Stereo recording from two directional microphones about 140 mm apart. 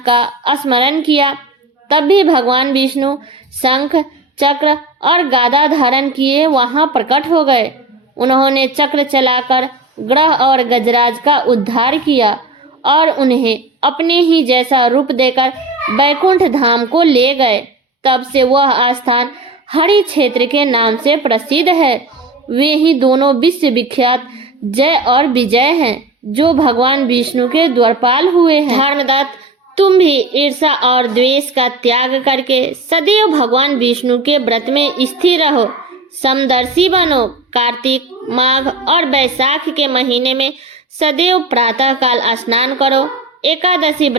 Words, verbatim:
का स्मरण किया। तब भी भगवान विष्णु शंख, चक्र और गदा धारण किए वहां प्रकट हो गए। उन्होंने चक्र चलाकर ग्रह और गजराज का उद्धार किया और उन्हें अपने ही जैसा रूप देकर बैकुंठ धाम को ले गए। तब से वह स्थान हरि क्षेत्र के नाम से प्रसिद्ध है। वे ही दोनों विश्व विख्यात जय और विजय हैं, जो भगवान विष्णु के द्वारपाल हुए हैं। धर्मदत्त, तुम भी ईर्ष्या और द्वेष का त्याग करके सदैव भगवान विष्णु के व्रत में स्थिर रहो, समदर्शी बनो। कार्तिक, माघ और बैसाख के महीने में सदैव प्रातः काल स्नान करो। एकादशी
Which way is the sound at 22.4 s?
40° right (ahead or behind).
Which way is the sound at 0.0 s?
35° right (ahead or behind).